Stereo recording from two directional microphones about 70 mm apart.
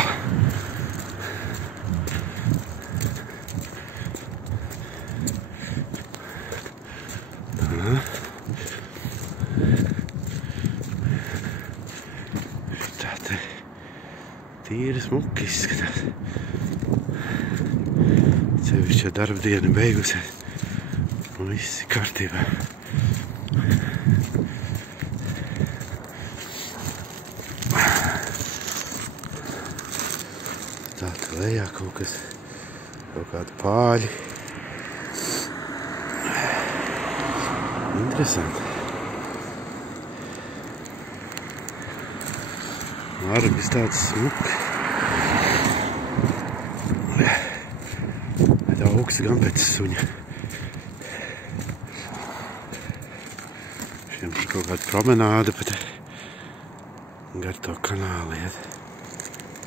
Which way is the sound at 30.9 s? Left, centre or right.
Centre.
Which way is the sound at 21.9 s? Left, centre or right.
Left.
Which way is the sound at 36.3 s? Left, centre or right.
Right.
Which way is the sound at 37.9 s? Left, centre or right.
Centre.